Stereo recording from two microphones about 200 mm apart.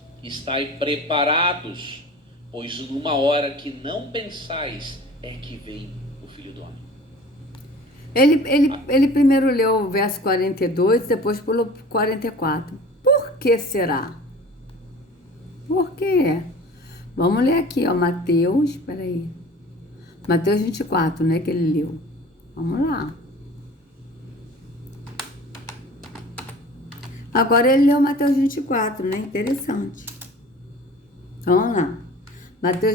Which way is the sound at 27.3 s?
45° left (ahead or behind).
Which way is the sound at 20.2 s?
55° left (ahead or behind).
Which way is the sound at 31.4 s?
45° left (ahead or behind).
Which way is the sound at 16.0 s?
55° left (ahead or behind).